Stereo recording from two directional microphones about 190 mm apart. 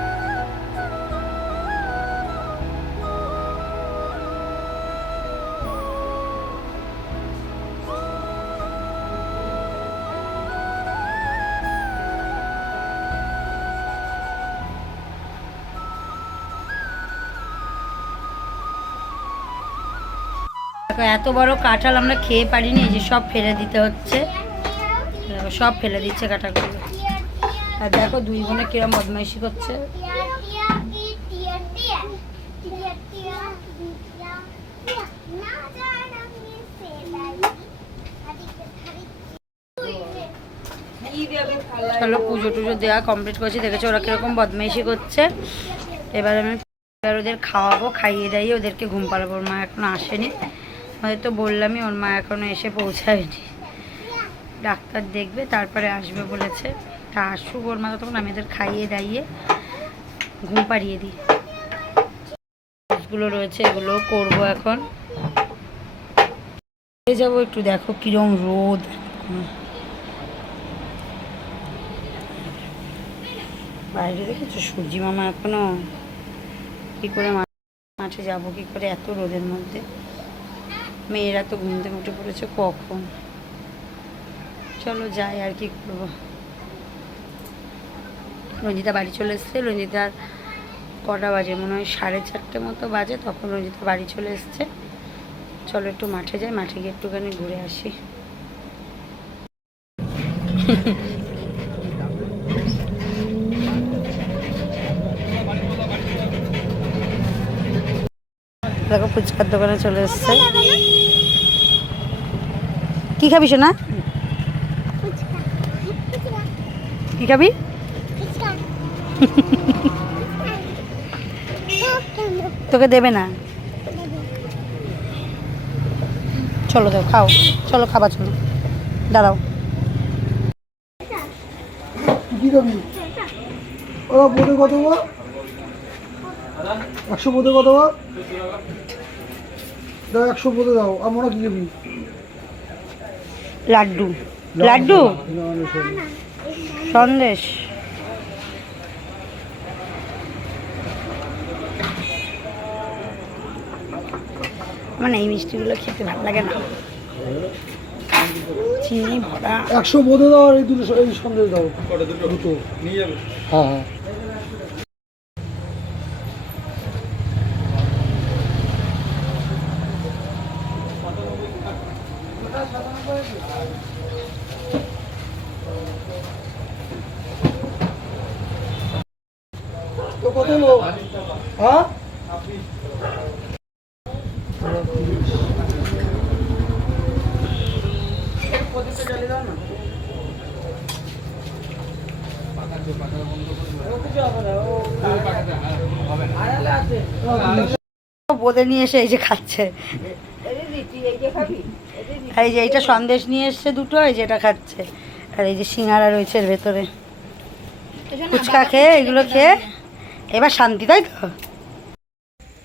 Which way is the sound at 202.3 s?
Centre (ahead or behind).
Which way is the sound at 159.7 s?
25° left (ahead or behind).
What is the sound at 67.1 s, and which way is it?
Speech, centre (ahead or behind).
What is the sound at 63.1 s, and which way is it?
Speech, centre (ahead or behind).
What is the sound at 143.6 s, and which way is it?
A woman's voice, 15° right (ahead or behind).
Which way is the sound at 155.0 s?
15° right (ahead or behind).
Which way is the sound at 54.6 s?
5° right (ahead or behind).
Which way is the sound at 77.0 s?
5° left (ahead or behind).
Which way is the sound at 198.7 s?
20° right (ahead or behind).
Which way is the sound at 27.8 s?
15° left (ahead or behind).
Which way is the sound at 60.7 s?
5° right (ahead or behind).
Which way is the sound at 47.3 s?
5° right (ahead or behind).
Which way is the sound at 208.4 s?
5° right (ahead or behind).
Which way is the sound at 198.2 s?
Centre (ahead or behind).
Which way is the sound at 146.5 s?
15° right (ahead or behind).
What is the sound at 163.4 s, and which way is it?
Speech, 25° left (ahead or behind).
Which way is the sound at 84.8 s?
Centre (ahead or behind).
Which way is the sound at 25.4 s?
Centre (ahead or behind).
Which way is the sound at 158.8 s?
20° right (ahead or behind).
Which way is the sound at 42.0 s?
Centre (ahead or behind).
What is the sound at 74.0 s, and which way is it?
Speech, 15° left (ahead or behind).